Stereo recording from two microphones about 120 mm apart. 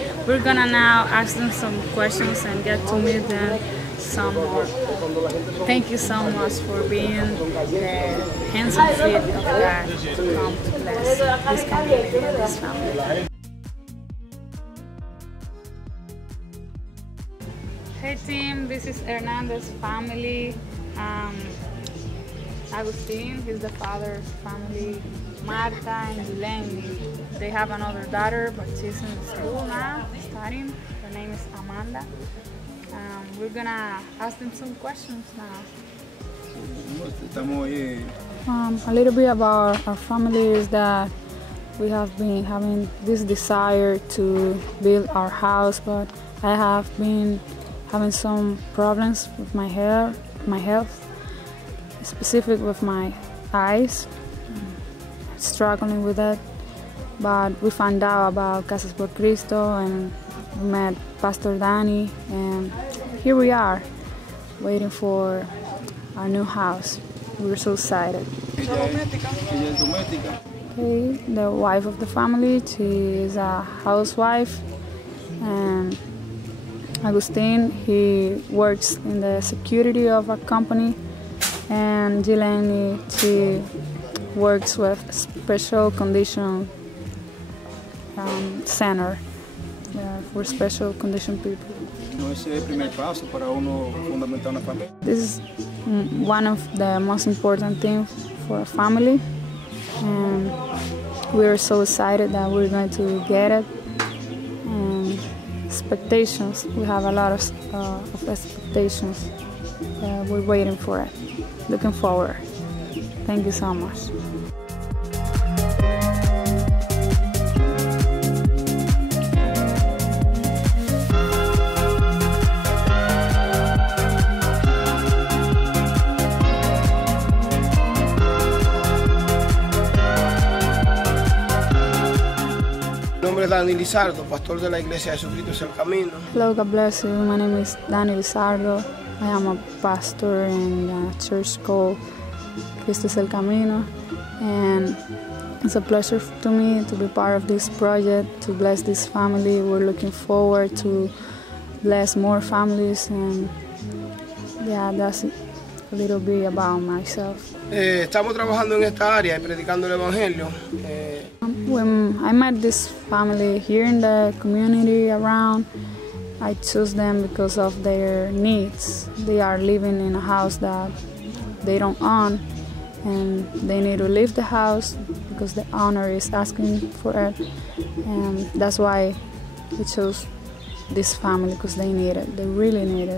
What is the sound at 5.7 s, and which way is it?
A woman's voice, centre (ahead or behind).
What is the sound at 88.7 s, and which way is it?
Speech, 20° left (ahead or behind).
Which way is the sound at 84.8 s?
30° left (ahead or behind).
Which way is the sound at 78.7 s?
15° left (ahead or behind).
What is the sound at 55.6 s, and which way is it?
Speech, 30° left (ahead or behind).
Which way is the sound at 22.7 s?
5° right (ahead or behind).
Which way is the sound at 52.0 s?
15° left (ahead or behind).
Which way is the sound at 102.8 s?
15° left (ahead or behind).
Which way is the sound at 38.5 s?
30° left (ahead or behind).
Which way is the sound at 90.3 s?
35° left (ahead or behind).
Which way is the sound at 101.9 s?
25° left (ahead or behind).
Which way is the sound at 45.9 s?
30° left (ahead or behind).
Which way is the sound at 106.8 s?
25° left (ahead or behind).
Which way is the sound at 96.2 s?
30° left (ahead or behind).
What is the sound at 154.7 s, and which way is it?
Speech, 30° left (ahead or behind).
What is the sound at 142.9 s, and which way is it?
Speech, 35° left (ahead or behind).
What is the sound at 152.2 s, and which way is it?
Speech, 35° left (ahead or behind).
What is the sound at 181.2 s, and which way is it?
A woman's voice, 30° left (ahead or behind).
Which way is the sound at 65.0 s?
30° left (ahead or behind).